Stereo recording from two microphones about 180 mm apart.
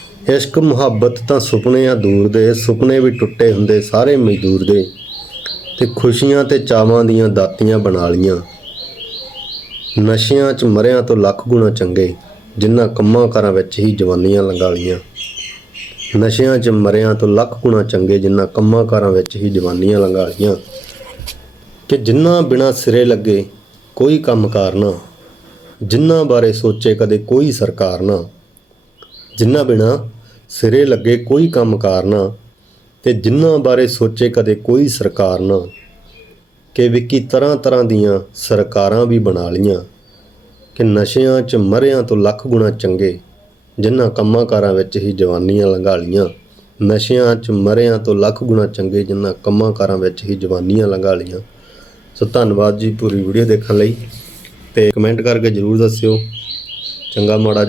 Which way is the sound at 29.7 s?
15° left (ahead or behind).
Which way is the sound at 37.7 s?
10° left (ahead or behind).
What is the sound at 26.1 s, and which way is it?
Speech, 35° left (ahead or behind).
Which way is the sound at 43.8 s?
10° left (ahead or behind).